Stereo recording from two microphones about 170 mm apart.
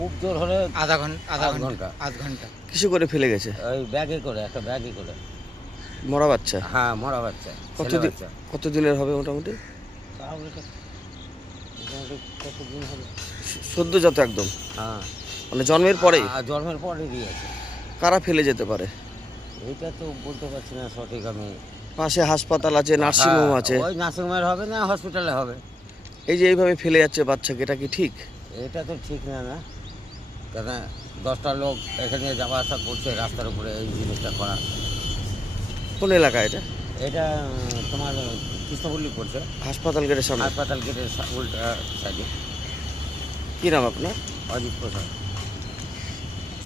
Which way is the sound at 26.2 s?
Centre (ahead or behind).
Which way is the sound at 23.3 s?
5° right (ahead or behind).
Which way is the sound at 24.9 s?
30° right (ahead or behind).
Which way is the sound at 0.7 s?
30° right (ahead or behind).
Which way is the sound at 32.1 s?
35° right (ahead or behind).